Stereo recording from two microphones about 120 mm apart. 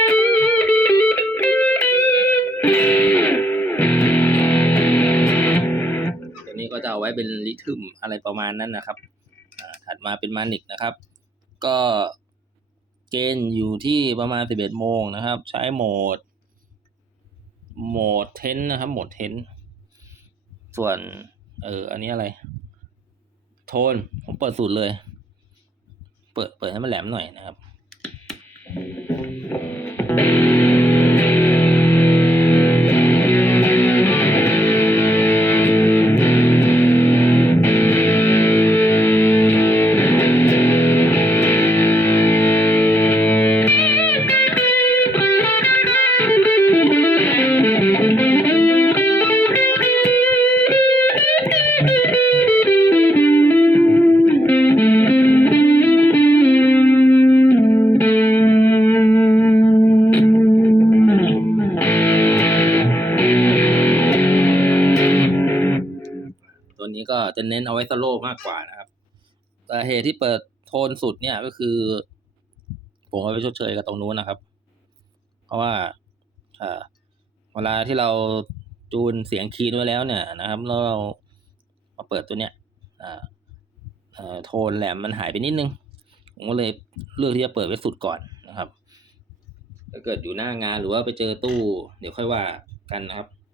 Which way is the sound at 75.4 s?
45° right (ahead or behind).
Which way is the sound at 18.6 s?
90° right.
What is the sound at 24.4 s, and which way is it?
Speech, 65° right (ahead or behind).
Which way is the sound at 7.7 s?
25° right (ahead or behind).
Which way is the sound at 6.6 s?
20° right (ahead or behind).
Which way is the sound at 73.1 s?
45° right (ahead or behind).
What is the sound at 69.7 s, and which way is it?
Speech, 55° right (ahead or behind).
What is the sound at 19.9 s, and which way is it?
Owl, 25° right (ahead or behind).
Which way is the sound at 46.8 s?
15° left (ahead or behind).